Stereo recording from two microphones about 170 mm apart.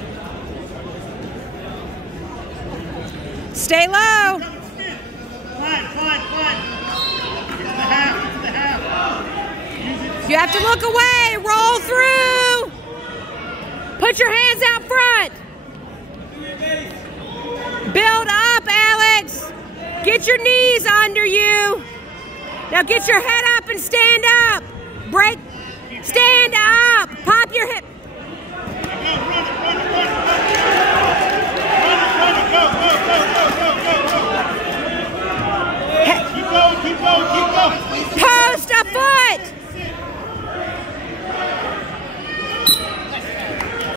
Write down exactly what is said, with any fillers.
Stay low. Climb, climb, climb. Get to the half, get to the half. You have to look away. Roll through. Put your hands out front. Build up, Alex. Get your knees under you. Now get your head up and stand up. Break. Stand up. Pop your hip. Keep going, keep going, keep going. Post a foot.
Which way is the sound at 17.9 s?
5° left (ahead or behind).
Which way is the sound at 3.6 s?
Centre (ahead or behind).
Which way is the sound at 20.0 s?
10° left (ahead or behind).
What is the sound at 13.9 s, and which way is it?
Music, 10° left (ahead or behind).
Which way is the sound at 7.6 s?
55° right (ahead or behind).